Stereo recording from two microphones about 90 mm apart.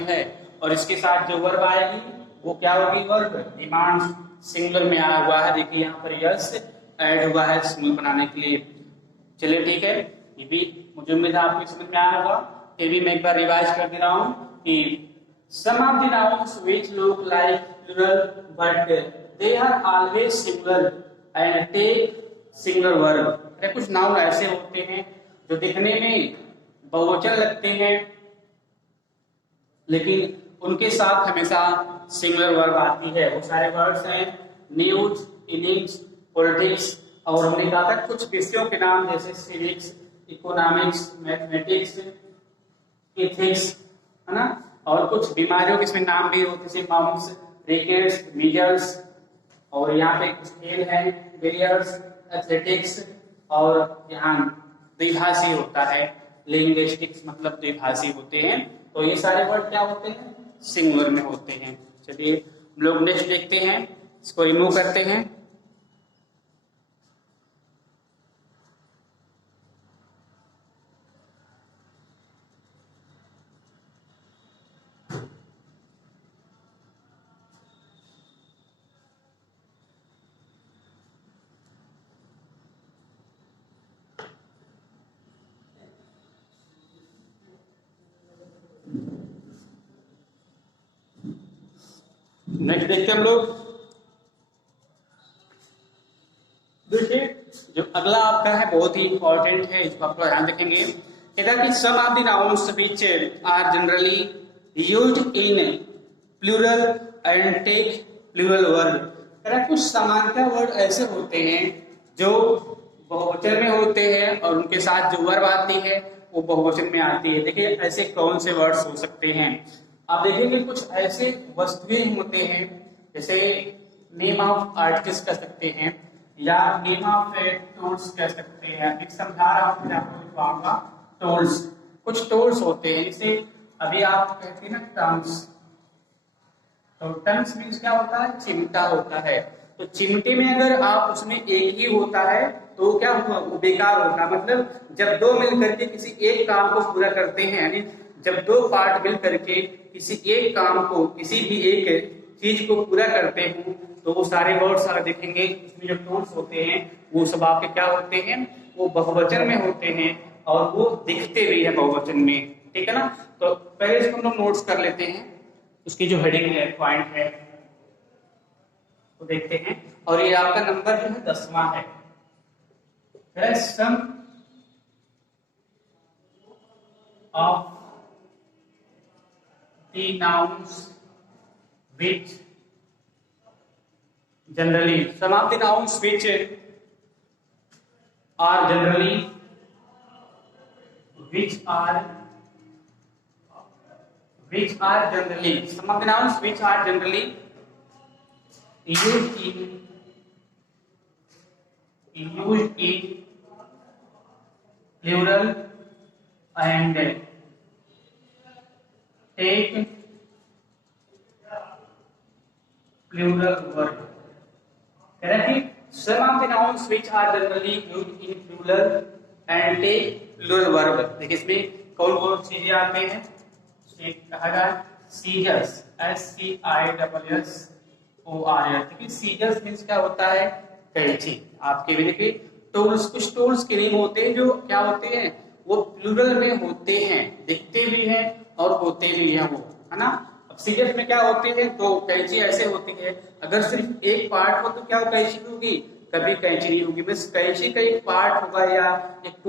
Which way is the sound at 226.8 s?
35° left (ahead or behind).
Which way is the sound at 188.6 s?
35° left (ahead or behind).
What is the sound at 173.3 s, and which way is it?
A man's voice, 35° left (ahead or behind).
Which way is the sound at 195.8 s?
30° left (ahead or behind).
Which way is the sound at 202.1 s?
30° left (ahead or behind).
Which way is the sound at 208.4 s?
30° left (ahead or behind).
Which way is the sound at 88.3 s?
50° left (ahead or behind).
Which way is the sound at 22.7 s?
40° left (ahead or behind).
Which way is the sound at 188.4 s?
25° left (ahead or behind).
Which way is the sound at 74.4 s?
50° left (ahead or behind).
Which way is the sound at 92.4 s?
50° left (ahead or behind).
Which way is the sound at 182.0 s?
30° left (ahead or behind).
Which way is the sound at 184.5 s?
25° left (ahead or behind).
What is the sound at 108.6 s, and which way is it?
A man's voice, 50° left (ahead or behind).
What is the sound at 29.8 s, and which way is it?
A man's voice, 45° left (ahead or behind).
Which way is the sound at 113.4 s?
35° left (ahead or behind).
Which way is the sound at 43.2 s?
35° left (ahead or behind).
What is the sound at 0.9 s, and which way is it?
A man's voice, 45° left (ahead or behind).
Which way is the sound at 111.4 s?
35° left (ahead or behind).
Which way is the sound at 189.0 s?
30° left (ahead or behind).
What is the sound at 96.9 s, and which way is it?
A man's voice, 50° left (ahead or behind).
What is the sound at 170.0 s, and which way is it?
A man's voice, 45° left (ahead or behind).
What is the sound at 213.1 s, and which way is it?
A man's voice, 25° left (ahead or behind).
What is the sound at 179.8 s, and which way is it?
A man's voice, 25° left (ahead or behind).